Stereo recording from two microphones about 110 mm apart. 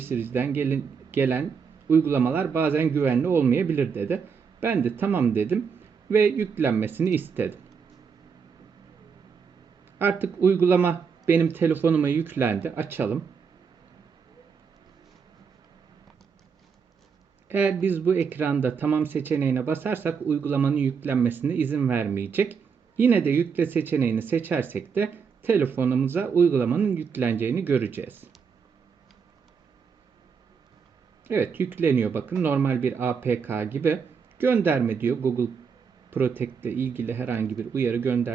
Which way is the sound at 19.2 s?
15° right (ahead or behind).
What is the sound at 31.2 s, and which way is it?
Speech, 20° right (ahead or behind).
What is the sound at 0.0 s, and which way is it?
Speech, 20° right (ahead or behind).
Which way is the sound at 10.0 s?
15° right (ahead or behind).